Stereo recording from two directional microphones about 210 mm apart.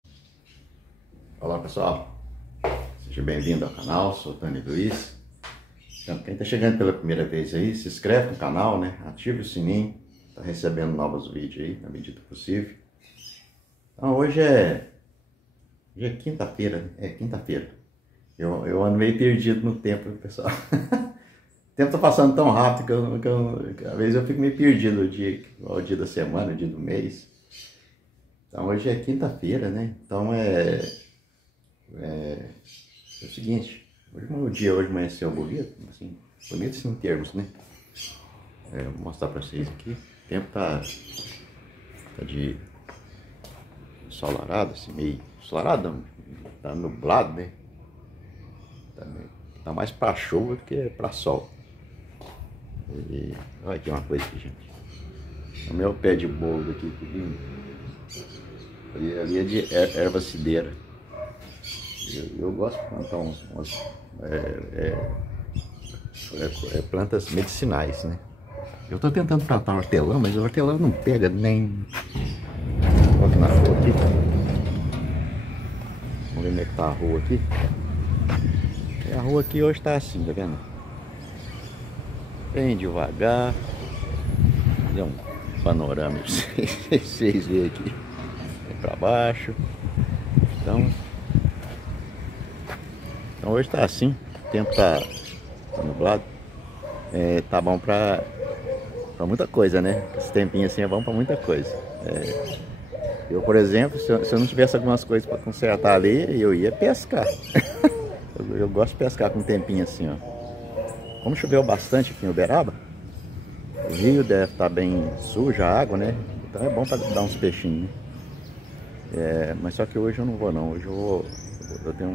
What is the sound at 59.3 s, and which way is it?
Speech, 5° left (ahead or behind).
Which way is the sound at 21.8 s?
15° right (ahead or behind).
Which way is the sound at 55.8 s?
5° left (ahead or behind).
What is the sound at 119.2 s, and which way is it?
Speech, 10° right (ahead or behind).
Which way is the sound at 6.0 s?
10° right (ahead or behind).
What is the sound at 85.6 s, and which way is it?
Speech, 5° right (ahead or behind).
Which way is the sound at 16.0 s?
10° right (ahead or behind).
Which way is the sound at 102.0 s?
10° right (ahead or behind).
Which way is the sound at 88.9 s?
Centre (ahead or behind).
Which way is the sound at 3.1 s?
10° right (ahead or behind).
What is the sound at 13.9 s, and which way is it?
Speech, 15° right (ahead or behind).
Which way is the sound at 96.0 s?
10° right (ahead or behind).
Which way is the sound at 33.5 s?
20° right (ahead or behind).